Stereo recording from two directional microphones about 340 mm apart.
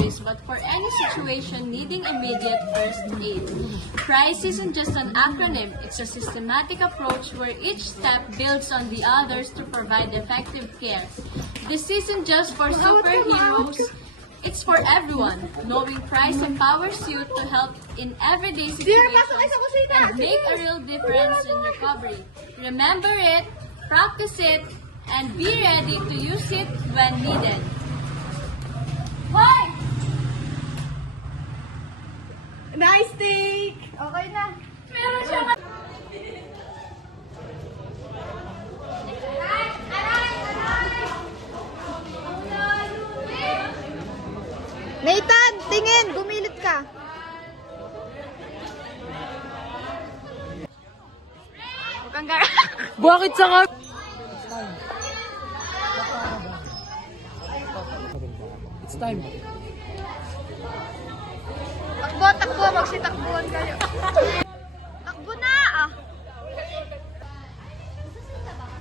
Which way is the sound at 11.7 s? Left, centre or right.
Centre.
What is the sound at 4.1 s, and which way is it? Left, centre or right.
A woman's voice, centre.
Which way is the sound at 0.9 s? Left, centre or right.
Centre.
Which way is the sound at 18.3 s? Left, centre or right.
Centre.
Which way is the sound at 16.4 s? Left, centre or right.
Centre.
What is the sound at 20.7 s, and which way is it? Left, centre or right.
A woman's voice, centre.